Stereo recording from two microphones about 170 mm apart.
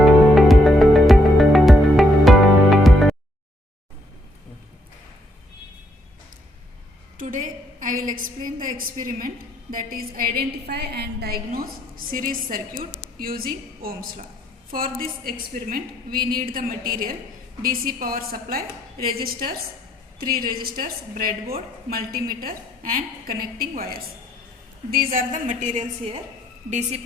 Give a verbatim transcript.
Today I will explain the experiment, that is identify and diagnose series circuit using Ohm's law. For this experiment we need the material D C power supply, resistors, three resistors, breadboard, multimeter and connecting wires. These are the materials here. D C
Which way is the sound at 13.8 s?
60° right (ahead or behind).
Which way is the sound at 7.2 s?
50° right (ahead or behind).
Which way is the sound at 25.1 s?
45° right (ahead or behind).